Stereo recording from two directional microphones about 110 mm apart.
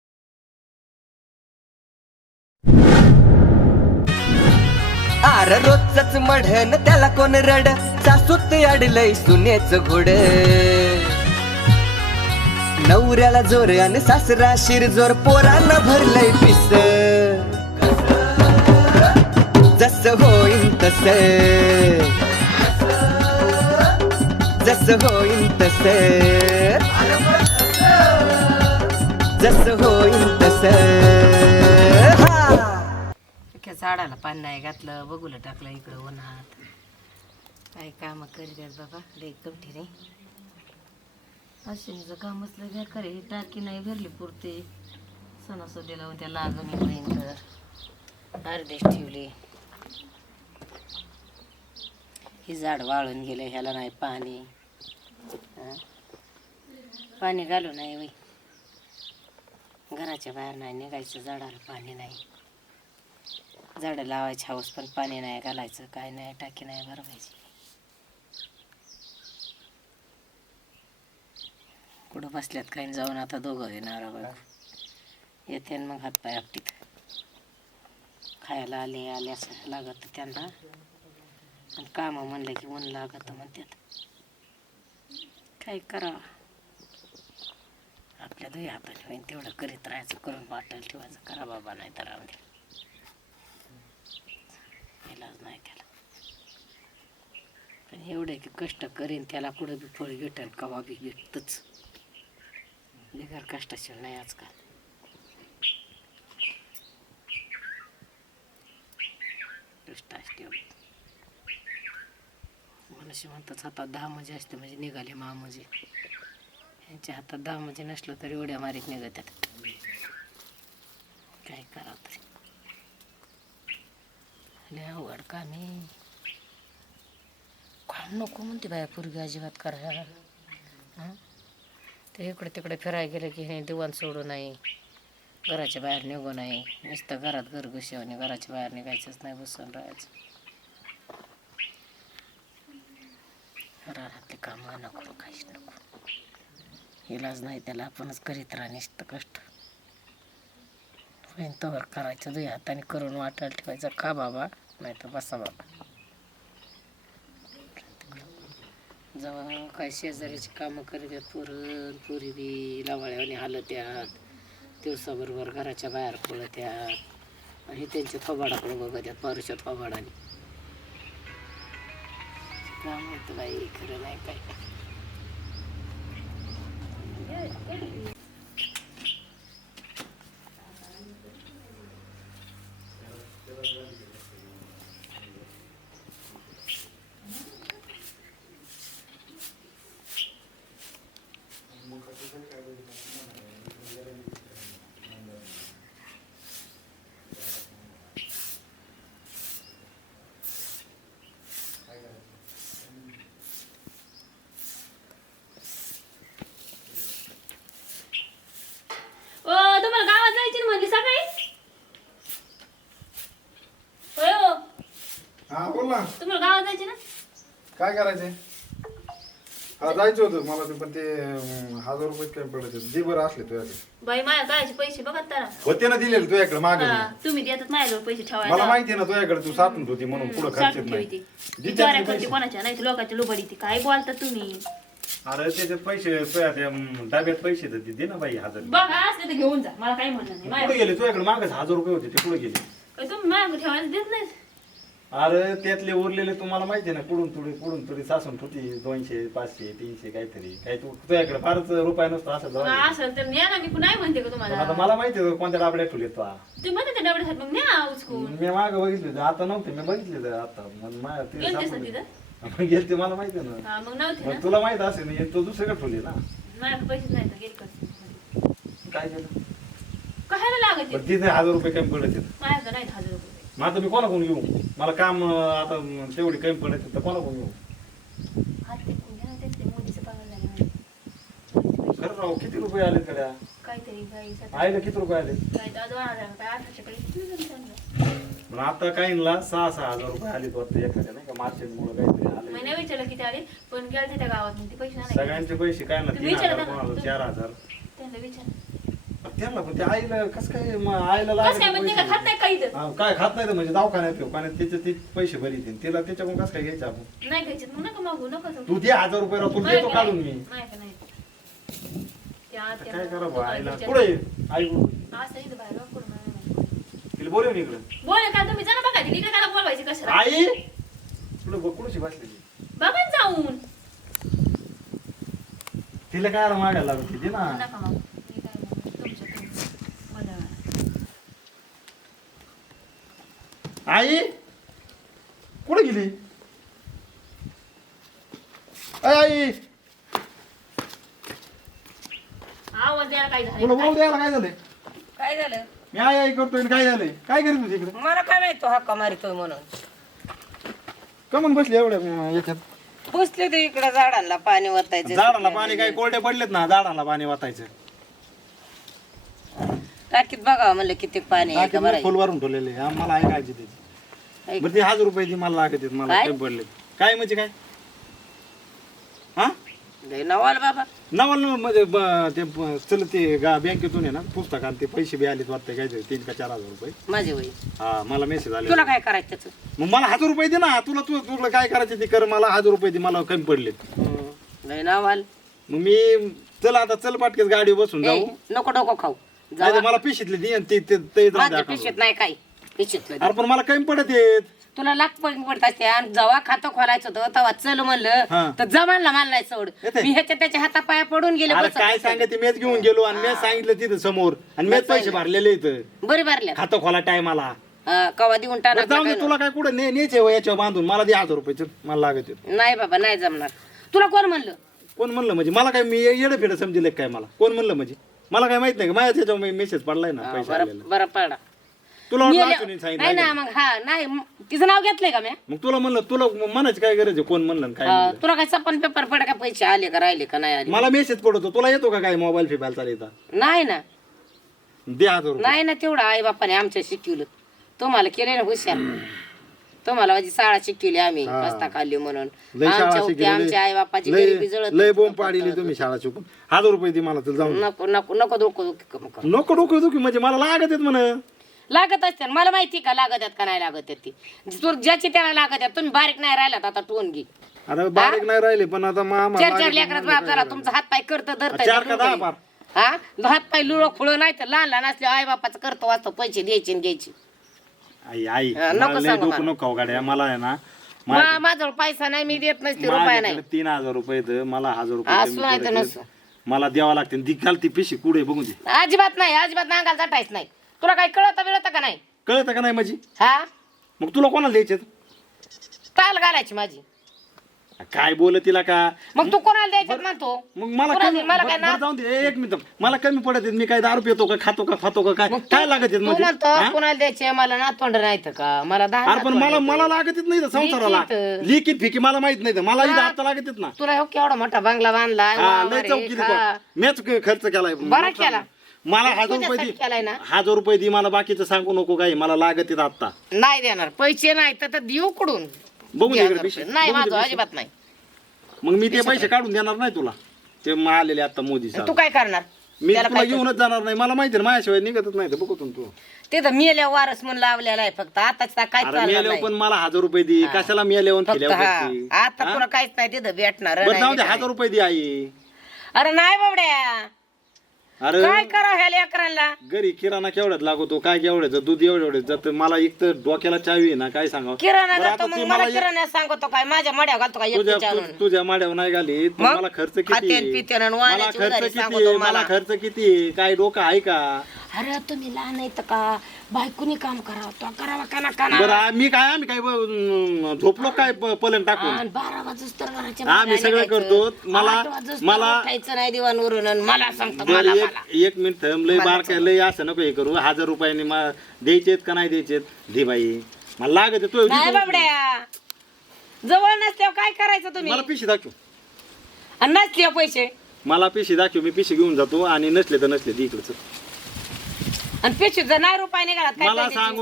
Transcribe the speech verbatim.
R रोजच मढन त्याला कोण रड, सासूत अडलय सुनेच घोड. नवऱ्याला जोर आणि सासरा शिरजोर, पोरांना भरलय पिस. जस होईन तस, जस होईन तस, जस होईन तस. झाडाला पान नाही घातलं, बघूला टाकलं इकडं उन्हात. काय काम करीत बाबा, लई कमठी नाही. अश्विनीचं काम असलं घ्या करे, टाकी नाही भरली पुरते. सणासुदीला उद्या लागून भयंकर अर्धेच ठेवली. ही झाड वाळून गेलं, ह्याला नाही पाणी. पाणी घालू नाही बाई, घराच्या बाहेर नाही निघायचं, झाडाला पाणी नाही. झाडं लावायची हौस पण पाणी नाही घालायचं, काय नाही, टाकी नाही भरवायची. कुठं बसल्यात काही जाऊन आता दोघं येणार बाबा येते मग हातपाय आपटीत. खायला आले आले असं लागत त्यांना, आणि कामं म्हणलं की ऊन लागत म्हणतात. काय करावं, आपल्या दोघी हाताने होईन तेवढं करीत राहायचं, करून वाटायला ठेवायचं. करा बाबा, नाही तर राहून दे, इलाज नाही त्याला. पण एवढे की कष्ट करीन त्याला कुठं बी फळ भेटेल, कवा बी भेटतच. बिगर कष्टाशिवाय नाही आजकाल. कष्ट असते मनुष्य म्हणतात हातात दहा मजे असते म्हणजे निघाले मा मजे. यांच्या हातात दहा मजे नसलं तरी उड्या मारीत निघतात. काय करावं तरी लय अवघड काम आहे. काम नको म्हणते बाया पूर्वी अजिबात करायला. हां ते इकडे तिकडे फिरायला गेलं की हे दिवाण सोडू नाही, घराच्या बाहेर निघू नाही. नुसतं घरात घर घुसवणे, घराच्या बाहेर निघायचंच नाही, बसून राहायचं. घरातले कामं नको, काहीच नको. इलाज नाही त्याला, आपणच करीत राहा नुसतं कष्ट. होईन तोवर करायचं, दुई हाताने करून वाटायला ठेवायचं. खा बाबा, नाही तर बसा बाबा. जेव्हा काय शेजाऱ्याची कामं करतात पोरं पोरी बी लावाळ्यावानी हालत्यात, दिवसाबरोबर घराच्या बाहेर पळत्यात आणि त्यांच्या थोबाडाकडे बघत्यात पारुच्या थोबाडाने. काम होतं बाई, खरं नाही काय. तुम्हाला गावात जायचे ना? काय करायचंय? हा जायचं होतं मला ते, पण ते हजार रुपये काय पडले दे बरं असले तुझ्याकडे. बाई माझ्या कायचे पैसे बघा तारा होते ना दिलेले तुझ्याकडे मागे. तुम्ही देतात माझ्याजवळ पैसे ठेवायला. मला माहिती ना तुझ्याकडे तू साठवून होती म्हणून पुढे खर्च नाही. विचारा करते कोणाच्या नाही लोकांच्या लुबाडी. ती काय बोलता तुम्ही? अरे त्याच्यात पैसे तुझ्या डब्यात पैसे तर दे ना बाई हजार. बघा असले तर घेऊन जा, मला काही म्हणणं नाही. कुठे गेले? तुझ्याकडे मागे हजार रुपये होते ते कुठे गेले? तुम्ही माझ्याकडे ठेवायला देत नाही. अरे त्यातले उरलेले तुम्हाला माहिती आहे ना, कुडून थोडी कुडून थोडी सासून ठेवती दोनशे पाचशे तीनशे काहीतरी. काही तू तुझ्याकडे फारच रुपये नसतो असं असं तर न्या ना. मी नाही म्हणते का तुम्हाला? आता मला माहिती आहे कोणत्या डाबड्यात ठेवले तू. तुम्ही म्हणते त्या डाबड्यात मग न्या उचकून. मी मागे बघितले आता नव्हते, मी बघितले आता मग गेलते मला माहिती आहे ना. मग नव्हते तुला माहित असेल ना, तो दुसरीकडे ठेवले ना. माझ्याकडे पैसेच नाही तर गेल काय केलं काय लागत तिथे हजार रुपये कमी पडत माझ्याकडे नाही हजार रुपये. मग आता मी कोणा कोण घेऊ? मला काम आता तेवढी कमी पडायचं तर कोणा कोण घेऊ? खरं राव किती रुपये आले कडा? आईला किती रुपये आले? आता काहींना सहा सहा हजार रुपये आले वाटतं एखाद्या नाही का मार्केट मुळे काहीतरी आले. नाही विचारलं किती आले पण गेले त्या गावात पैसे सगळ्यांचे पैसे काय ना तीन हजार कोणाला चार हजार त्यांना विचार. त्यांना पण ते आईला कसं काय आईला काय खात नाही म्हणजे दवाखान्यात ठेव कारण त्याचे ते पैसे भरी तिला त्याच्याकडून कसं काय घ्यायचं आपण? नाही घ्यायचे मग नका मागू नका. तू दे हजार रुपये तुला देतो काढून मी. काय करा भाऊ आईला कुठे आई तिला बोलव इकडं बोल का तुम्ही जरा बघा तिला त्याला बोलवायची कशाला आई तुला बकुडशी बसली बघा जाऊन तिला काय मागायला लागत किती ना नका मग मी काय तुमच्या तुम्ही आई कुठे गेली आई आवाज द्यायला काय झालं तुला बोल द्यायला काय झालं काय झालं मी आई आई करतोय काय झालंय काय करीत होती इकडे मला काय माहित तो हक्का मारितोय म्हणून कमून बसली एवढ्या याच्यात बसले ते इकडे झाडांना पाणी वाटायचं झाडांना पाणी काय कोरडे पडलेत ना झाडांना पाणी वाटायचं टाकीत बघा म्हणलं किती पाणी आहे का बरं फुल भरून ठेवलेले आम्हाला आहे काळजी त्याची बरं ते हजार रुपयाची मला लागत आहेत मला काय पडले काय म्हणजे काय हा नवाल बाबा नवाल म्हणजे ते चल ते बँकेतून आहे ना पुस्तक आणि ते पैसे बी आलेत वाटतं काय तीन का चार हजार रुपये माझे होई हा मला मेसेज आले तुला काय करायचं त्याचं मग मला हजार रुपये दे ना तुला तू तुला काय करायचं ते कर मला हजार रुपये दे मला कमी पडलेत नाही नवाल मग मी चल आता चल पाटकेच गाडीवर बसून जाऊ नको नको खाऊ नाही मला पिशीतले दे ते पिशीत नाही काय पिशीतलं अरे पण मला कमी पडत येत तुला लाख पडत असते आणि जेव्हा खातं खोलायचं होतं तेव्हा चल म्हणलं तर जमानला मानलाय सोड मी ह्याच्या त्याच्या हाता पाया पडून गेले काय सांगते मेच घेऊन गेलो आणि मेच सांगितलं तिथं समोर आणि मेच पैसे भरलेले इथं बरे भरले खातं खोला टायमाला कवा देऊन टाका तुला काय कुठं नेचे याच्यावर बांधून मला दे हजार रुपये मला लागत नाही बाबा नाही जमणार तुला कोण म्हणलं कोण म्हणलं म्हणजे मला काय मी येडं फेडं समजले काय मला कोण म्हणलं म्हणजे मला काय माहित नाही माझ्या त्याच्यावर मेसेज पडलाय ना पैसा बरं पडा तुला नाही ना मग हा नाही तिचं नाव घेतलंय का मी मग तुला म्हणलं तुला म्हणायची काय गरज आहे कोण म्हणलं काय तुला काय सपन पेपर पड का पैसे आले का राहिले का नाही आले मला मेसेज पडतो तुला येतो का काय मोबाईल फिबाईल चालता नाही ना दे हजार नाही ना तेवढं आई बापाने आमच्या शिकवलं तुम्हाला केले ना हुशार तुम्हाला माझी शाळा शिकवली आम्ही रस्ता खाल्ली म्हणून आमच्या आई बापाची गरिबी जळत लय बोंब पाडली तुम्ही शाळा शिकून हजार रुपये दे मला तुला जाऊन नको नको नको डोकं दुखी नको डोकं दुखी म्हणजे मला लागत आहेत म्हण लागत असते मला माहिती का लागत आहेत का नाही लागत आहेत ती ज्याची त्याला लागत आहेत तुम्ही बारीक नाही राहिलात आता टोन घे अरे बारीक नाही राहिले पण आता चार चार लेकरात बाप झाला तुमचा हात पाय करत धरत हा हात पाय लुळो खुळ नाही तर लहान लहान असले आई बापाचं करतो वाचतो पैसे द्यायचे घ्यायचे आई आई नको सांगू नको गाड्या मला आहे ना माझ्याजवळ पैसा नाही मी देत नसते रुपया नाही तीन हजार रुपये मला हजार रुपये मला द्यावा लागते दिखाल ती पिशी कुठे बघून दे अजिबात नाही अजिबात नांगाल जाटायच नाही तुला काय कळत बिळत का नाही कळत का नाही माझी हा मग तुला कोणाला द्यायचे ताल घालायची माझी काय बोल तिला का मग तू कोणाला द्यायचं म्हणतो मग मला मला काय ना जाऊन दे एक मिनिट मला कमी पडत मी काय दारू पितो का खातो का खातो का काय काय लागत आहेत म्हणजे कोणाला द्यायचे मला ना तोंड नाही का मला दहा अरे पण मला मला लागत नाही तर संसाराला लिखित फिकी मला माहित नाही मला इथं आता लागत ना तुला केवढा मोठा बंगला बांधला मॅच खर्च केलाय बरा केला मला हजार रुपये हजार रुपये दे मला बाकीचं सांगू नको काही मला लागत आहेत आता नाही देणार पैसे नाही तर देऊ कुठून बघू नाही माझं अजिबात नाही मग मी ते पैसे काढून देणार नाही तुला ते आलेले आता मोदी तू काय करणार मी तुला घेऊनच जाणार नाही मला माहिती माझ्याशिवाय निघतच नाही तू तू ते तर मेल्या वारस म्हणून लावलेला आहे फक्त आताच काय मेल्यावर पण मला हजार रुपये दे कशाला मेल्यावर आता तुला काहीच नाही तिथं भेटणार हजार रुपये दे आई अरे नाही बाबड्या अरे काय करा ह्या लेकरांना घरी किराणा केवढ्यात लागतो काय केवढ्याचं दूध एवढं एवढं जात मला एक तर डोक्याला चावी ना काय सांगावं किराणा जातो मग मला किराणा सांगतो काय माझ्या माड्या घालतो काय तुझ्या माड्यावर नाही घाली मला खर्च किती मला खर्च किती मला खर्च किती काय डोकं आहे का अरे तुम्ही लहान आहेत का बायकोनी काम करावं तो करावा काना काना बरं मी काय आम्ही काय झोपलो काय पलन टाकून बारा वाजता तर आम्ही सगळं करतो मला मला खायचं नाही दिवाणवरून मला सांगतो एक मिनिट लय बारकाय लय असं नको हे करू हजार रुपयाने द्यायचेत का नाही द्यायचेत दे बाई मला लागत तू नाही बाबड्या जवळ नसल्यावर काय करायचं तुम्ही मला पिशी दाखव आणि नसले पैसे मला पिशी दाखव मी पिशी घेऊन जातो आणि नसले तर नसले दे इकडचं आणि पिशवी जर नाही रुपये निघाला मला सांगू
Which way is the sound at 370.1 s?
5° left (ahead or behind).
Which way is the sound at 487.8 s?
5° right (ahead or behind).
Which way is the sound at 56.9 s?
15° left (ahead or behind).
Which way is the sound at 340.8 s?
15° left (ahead or behind).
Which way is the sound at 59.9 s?
Centre (ahead or behind).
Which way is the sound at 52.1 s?
5° left (ahead or behind).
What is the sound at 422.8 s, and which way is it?
A woman's voice, centre (ahead or behind).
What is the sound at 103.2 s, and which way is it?
Speech, centre (ahead or behind).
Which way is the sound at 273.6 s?
15° right (ahead or behind).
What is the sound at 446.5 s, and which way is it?
A man's voice, centre (ahead or behind).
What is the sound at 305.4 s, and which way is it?
A man's voice, 15° right (ahead or behind).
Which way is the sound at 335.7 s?
10° right (ahead or behind).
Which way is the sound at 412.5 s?
10° left (ahead or behind).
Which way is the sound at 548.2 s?
10° right (ahead or behind).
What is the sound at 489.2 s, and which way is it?
Speech, 5° left (ahead or behind).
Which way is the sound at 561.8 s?
5° left (ahead or behind).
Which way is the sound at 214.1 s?
5° right (ahead or behind).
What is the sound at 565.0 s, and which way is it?
A man's voice, centre (ahead or behind).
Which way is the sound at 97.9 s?
Centre (ahead or behind).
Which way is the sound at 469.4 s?
5° right (ahead or behind).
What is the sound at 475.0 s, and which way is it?
Speech, 15° left (ahead or behind).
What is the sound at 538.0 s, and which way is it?
A man's voice, 10° right (ahead or behind).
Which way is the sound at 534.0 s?
10° right (ahead or behind).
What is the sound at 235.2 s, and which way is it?
A man's voice, 15° right (ahead or behind).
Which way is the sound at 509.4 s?
5° left (ahead or behind).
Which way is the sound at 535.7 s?
10° left (ahead or behind).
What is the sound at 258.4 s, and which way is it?
Speech, 15° right (ahead or behind).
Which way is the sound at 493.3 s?
5° right (ahead or behind).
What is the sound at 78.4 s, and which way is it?
Speech, centre (ahead or behind).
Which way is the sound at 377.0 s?
5° left (ahead or behind).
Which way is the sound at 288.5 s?
10° right (ahead or behind).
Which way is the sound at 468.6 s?
10° left (ahead or behind).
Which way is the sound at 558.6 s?
15° right (ahead or behind).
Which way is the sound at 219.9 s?
10° right (ahead or behind).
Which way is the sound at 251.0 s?
20° right (ahead or behind).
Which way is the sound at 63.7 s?
5° left (ahead or behind).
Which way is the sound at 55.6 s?
15° left (ahead or behind).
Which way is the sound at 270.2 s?
15° right (ahead or behind).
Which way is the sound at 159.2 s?
Centre (ahead or behind).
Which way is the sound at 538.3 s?
10° left (ahead or behind).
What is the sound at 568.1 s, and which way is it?
Speech, 10° right (ahead or behind).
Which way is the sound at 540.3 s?
10° right (ahead or behind).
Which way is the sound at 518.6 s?
10° right (ahead or behind).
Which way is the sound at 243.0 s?
20° right (ahead or behind).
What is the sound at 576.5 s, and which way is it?
A man's voice, 5° left (ahead or behind).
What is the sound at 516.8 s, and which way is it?
Speech, 5° left (ahead or behind).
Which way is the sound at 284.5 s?
15° right (ahead or behind).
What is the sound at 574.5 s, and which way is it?
A man's voice, centre (ahead or behind).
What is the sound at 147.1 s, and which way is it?
Speech, centre (ahead or behind).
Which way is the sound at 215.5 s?
Centre (ahead or behind).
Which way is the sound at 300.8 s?
15° right (ahead or behind).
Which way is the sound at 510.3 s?
5° right (ahead or behind).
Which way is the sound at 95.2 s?
Centre (ahead or behind).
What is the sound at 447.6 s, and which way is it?
A woman's voice, 10° left (ahead or behind).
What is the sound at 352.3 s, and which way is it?
Speech, 5° right (ahead or behind).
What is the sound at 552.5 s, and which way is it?
Speech, 10° right (ahead or behind).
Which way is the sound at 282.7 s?
15° right (ahead or behind).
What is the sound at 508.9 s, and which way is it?
A man's voice, 5° right (ahead or behind).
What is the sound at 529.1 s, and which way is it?
A man's voice, 15° right (ahead or behind).